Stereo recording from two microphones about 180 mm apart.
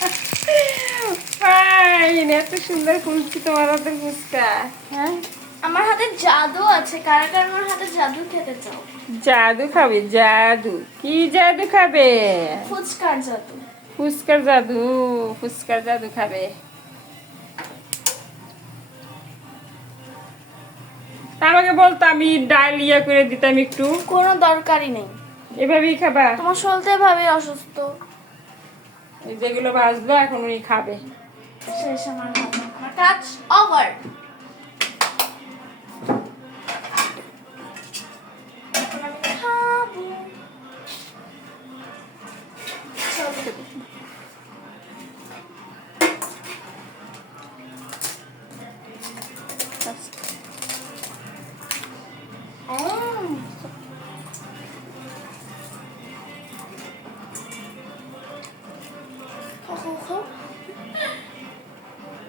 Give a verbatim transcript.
এত সুন্দর ফুচকি তোমার হাতের ফুচকা। হ্যাঁ আমার হাতে জাদু আছে, কারা কারা আমার হাতে জাদু খেতে চাও? জাদু খাবে? জাদু কি জাদু খাবে? ফুচকার জাদু। ফুচকার জাদু, ফুচকার জাদু খাবে। আমাকে বলতো আমি ডালিয়া করে দিতাম একটু। কোনো দরকারই নেই, এভাবেই খাবা। তোমার চলতে ভাবে অসুস্থ, এই যেগুলো ভাজলো এখন উনি খাবে। শেষ আমার আমার কাজ ওভার।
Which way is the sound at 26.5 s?
15° left (ahead or behind).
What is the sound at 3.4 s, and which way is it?
A woman's voice, 10° right (ahead or behind).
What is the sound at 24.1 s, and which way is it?
A child's voice, 35° left (ahead or behind).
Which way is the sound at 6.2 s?
20° left (ahead or behind).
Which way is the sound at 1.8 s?
5° right (ahead or behind).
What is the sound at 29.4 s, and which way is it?
Speech, 20° right (ahead or behind).